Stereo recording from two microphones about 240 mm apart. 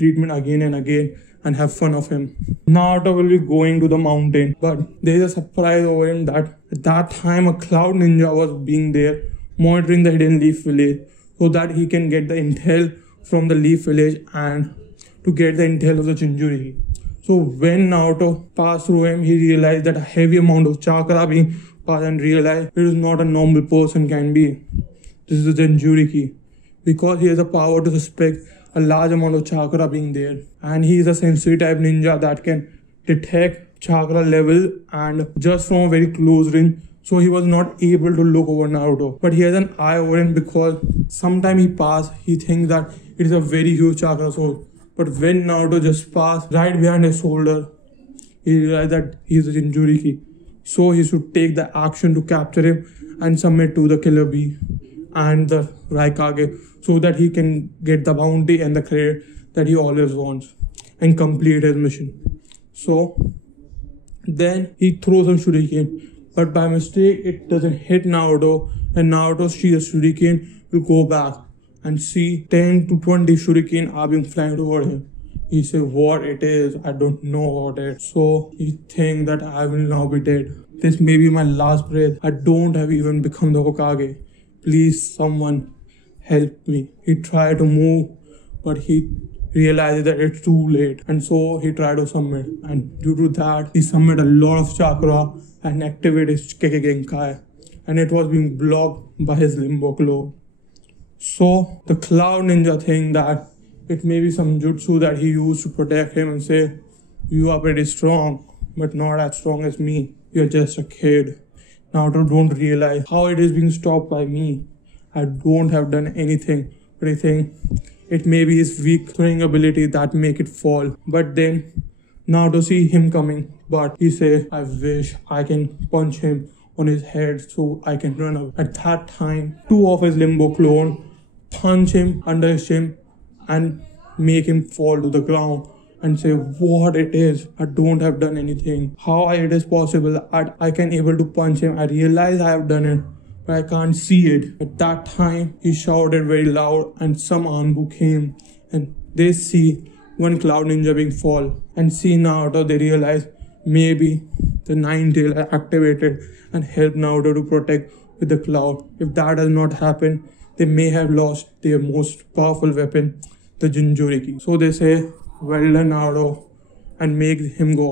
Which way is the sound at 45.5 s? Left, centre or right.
Left.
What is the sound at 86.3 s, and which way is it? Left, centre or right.
Speech, left.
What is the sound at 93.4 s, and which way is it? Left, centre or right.
Speech, left.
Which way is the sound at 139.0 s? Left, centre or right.
Left.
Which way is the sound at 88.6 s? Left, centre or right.
Left.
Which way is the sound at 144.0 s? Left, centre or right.
Left.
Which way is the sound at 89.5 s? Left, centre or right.
Left.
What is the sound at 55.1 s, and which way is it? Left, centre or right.
A man's voice, left.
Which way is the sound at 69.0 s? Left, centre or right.
Left.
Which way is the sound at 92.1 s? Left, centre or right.
Left.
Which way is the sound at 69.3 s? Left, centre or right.
Left.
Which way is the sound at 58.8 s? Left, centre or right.
Left.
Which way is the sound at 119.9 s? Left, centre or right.
Left.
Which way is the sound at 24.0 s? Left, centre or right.
Left.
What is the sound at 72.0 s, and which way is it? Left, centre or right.
A man's voice, left.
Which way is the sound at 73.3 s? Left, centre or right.
Left.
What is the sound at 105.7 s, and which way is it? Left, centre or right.
Speech, left.